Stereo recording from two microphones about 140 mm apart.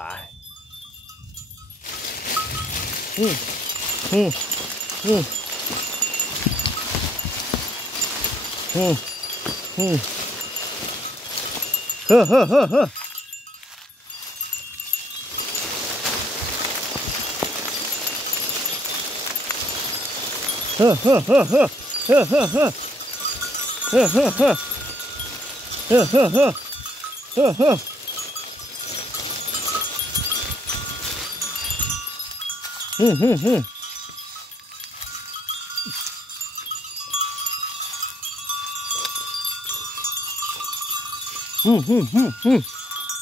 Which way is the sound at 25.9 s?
20° right (ahead or behind).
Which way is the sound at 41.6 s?
30° left (ahead or behind).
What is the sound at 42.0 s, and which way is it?
Wind chime, 15° left (ahead or behind).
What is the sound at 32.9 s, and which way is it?
Wind chime, 20° left (ahead or behind).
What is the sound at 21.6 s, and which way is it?
Speech, 10° right (ahead or behind).